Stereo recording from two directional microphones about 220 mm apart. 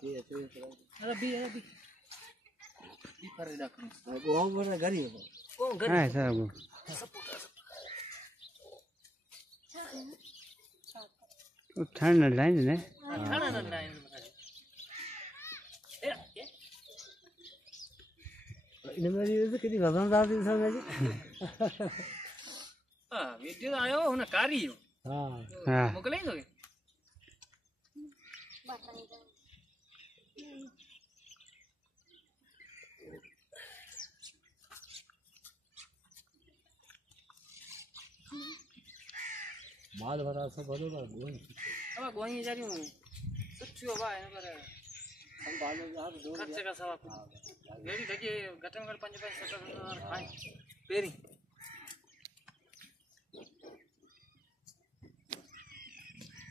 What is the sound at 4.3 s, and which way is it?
Speech, 35° right (ahead or behind).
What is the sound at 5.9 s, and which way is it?
Speech, 10° right (ahead or behind).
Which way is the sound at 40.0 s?
25° right (ahead or behind).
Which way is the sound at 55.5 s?
40° right (ahead or behind).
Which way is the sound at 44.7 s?
45° left (ahead or behind).